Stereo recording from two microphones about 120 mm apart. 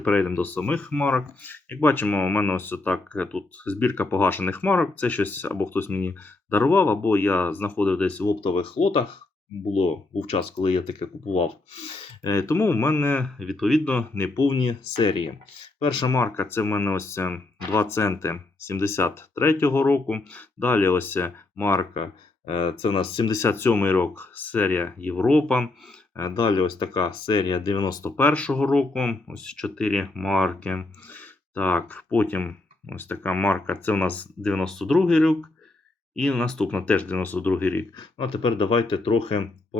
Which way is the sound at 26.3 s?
40° left (ahead or behind).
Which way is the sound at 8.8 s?
55° left (ahead or behind).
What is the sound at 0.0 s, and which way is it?
Speech, 10° left (ahead or behind).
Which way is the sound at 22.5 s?
50° left (ahead or behind).